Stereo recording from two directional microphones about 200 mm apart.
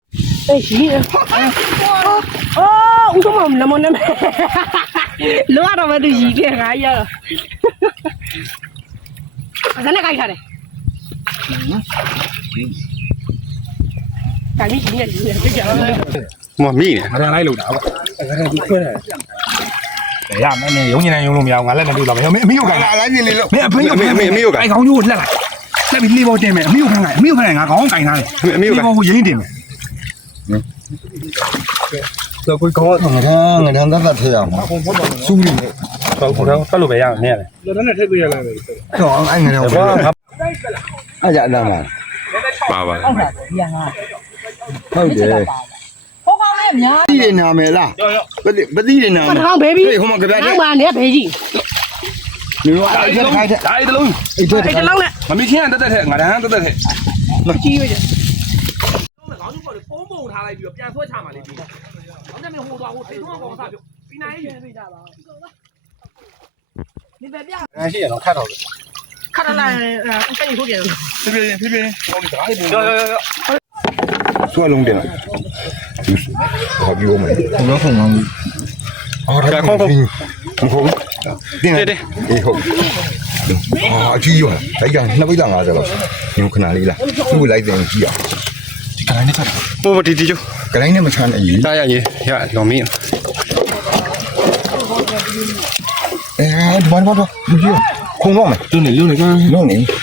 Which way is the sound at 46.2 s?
40° left (ahead or behind).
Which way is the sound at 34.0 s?
45° right (ahead or behind).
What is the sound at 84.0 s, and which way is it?
Speech, 55° right (ahead or behind).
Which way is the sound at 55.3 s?
25° right (ahead or behind).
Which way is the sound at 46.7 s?
20° left (ahead or behind).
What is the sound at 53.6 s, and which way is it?
Speech, 20° right (ahead or behind).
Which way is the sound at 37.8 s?
30° left (ahead or behind).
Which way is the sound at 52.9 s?
30° right (ahead or behind).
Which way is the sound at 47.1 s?
50° right (ahead or behind).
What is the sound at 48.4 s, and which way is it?
Speech, 50° right (ahead or behind).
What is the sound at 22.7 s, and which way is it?
Speech, 45° right (ahead or behind).